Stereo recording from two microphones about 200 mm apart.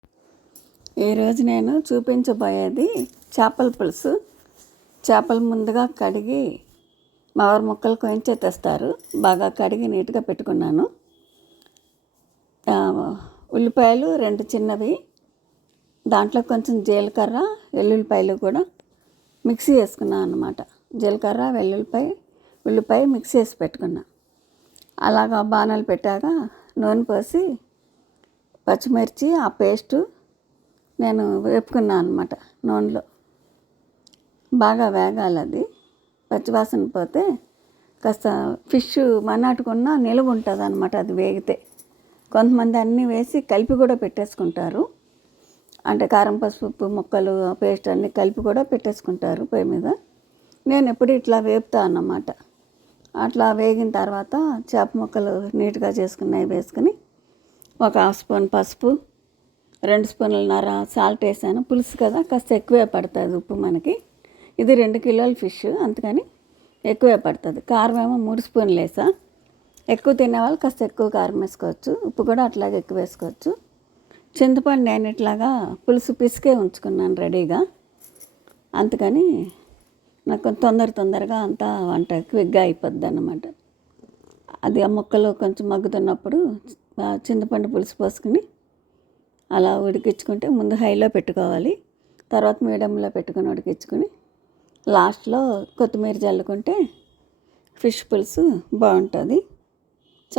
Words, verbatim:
ఈరోజు నేను చూపించబోయేది చేపల పులుసు. చేపలు ముందుగా కడిగి మామిడి ముక్కలు కొంచెం తెస్తారు. బాగా కడిగి నీట్గా పెట్టుకున్నాను. ఉల్లిపాయలు రెండు చిన్నవి, దాంట్లో కొంచెం జీలకర్ర వెల్లుల్లిపాయలు కూడా మిక్సీ వేసుకున్నాను అన్నమాట. జీలకర్ర వెల్లుల్లిపాయ ఉల్లిపాయ మిక్సీ వేసి పెట్టుకున్నా. అలాగా బాణాలు పెట్టాక నూనె పోసి పచ్చిమిర్చి ఆ పేస్టు నేను వేపుకున్నాను అన్నమాట. నూనెలో బాగా వేగాలి. అది పచ్చివాసన పోతే కాస్త ఫిష్ మనాటుకున్న నిలువ ఉంటుంది అన్నమాట. అది వేగితే కొంతమంది అన్నీ వేసి కలిపి కూడా పెట్టేసుకుంటారు. అంటే కారం పసుపు ముక్కలు పేస్ట్ అన్నీ కలిపి కూడా పెట్టేసుకుంటారు పొయ్యి మీద. నేను ఎప్పుడు ఇట్లా వేపుతాను అన్నమాట. అట్లా వేగిన తర్వాత చేప ముక్కలు నీట్గా చేసుకున్నవి వేసుకుని ఒక హాఫ్ స్పూన్ పసుపు, రెండు స్పూన్లన్నర సాల్ట్ వేసాను. పులుసు కదా కాస్త ఎక్కువే పడుతుంది ఉప్పు మనకి. ఇది రెండు కిలోల ఫిష్, అందుకని ఎక్కువే పడుతుంది. కారం ఏమో మూడు స్పూన్లు వేసా. ఎక్కువ తినేవాళ్ళు కాస్త ఎక్కువ కారం వేసుకోవచ్చు. ఉప్పు కూడా అట్లాగే ఎక్కువ వేసుకోవచ్చు. చింతపండు నేను ఇట్లాగా పులుసు పిసికే ఉంచుకున్నాను రెడీగా. అందుకని నాకు తొందర తొందరగా అంతా వంట క్విక్గా అయిపోద్ది అన్నమాట. అది ఆ ముక్కలు కొంచెం మగ్గుతున్నప్పుడు చింతపండు పులుసు పోసుకుని అలా ఉడికించుకుంటే ముందు హైలో పెట్టుకోవాలి, తర్వాత మీడియంలో పెట్టుకుని ఉడికించుకుని లాస్ట్లో కొత్తిమీర చల్లుకుంటే ఫిష్ పులుసు బాగుంటుంది.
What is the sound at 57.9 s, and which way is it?
Speech, 30° right (ahead or behind).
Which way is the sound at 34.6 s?
15° right (ahead or behind).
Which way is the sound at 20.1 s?
15° right (ahead or behind).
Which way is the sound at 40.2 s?
10° right (ahead or behind).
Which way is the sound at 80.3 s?
25° right (ahead or behind).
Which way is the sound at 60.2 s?
25° right (ahead or behind).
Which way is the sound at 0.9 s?
25° right (ahead or behind).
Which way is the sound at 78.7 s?
25° right (ahead or behind).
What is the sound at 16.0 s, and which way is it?
A woman's voice, 20° right (ahead or behind).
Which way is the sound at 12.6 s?
20° right (ahead or behind).